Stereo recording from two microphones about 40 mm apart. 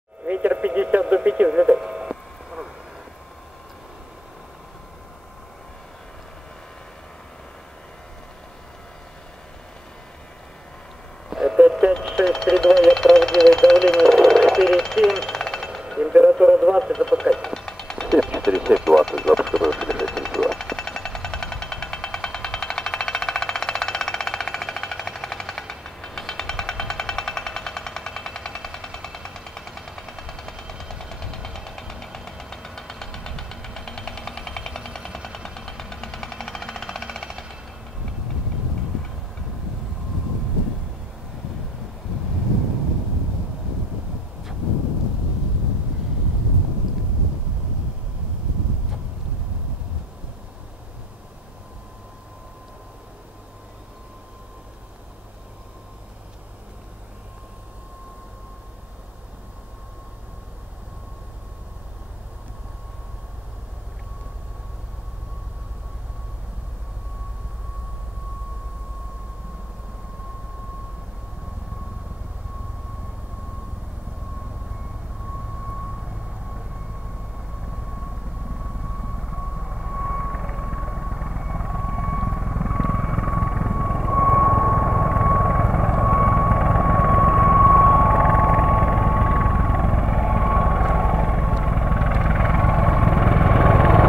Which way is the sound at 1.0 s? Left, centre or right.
Right.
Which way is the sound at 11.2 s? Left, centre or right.
Centre.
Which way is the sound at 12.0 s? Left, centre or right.
Centre.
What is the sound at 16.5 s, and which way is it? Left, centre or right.
Radio, centre.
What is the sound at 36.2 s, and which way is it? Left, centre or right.
Jackhammer, centre.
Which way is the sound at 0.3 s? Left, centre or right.
Right.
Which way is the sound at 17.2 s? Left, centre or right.
Centre.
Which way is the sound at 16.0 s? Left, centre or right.
Right.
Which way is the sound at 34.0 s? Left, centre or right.
Centre.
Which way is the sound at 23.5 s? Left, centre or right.
Centre.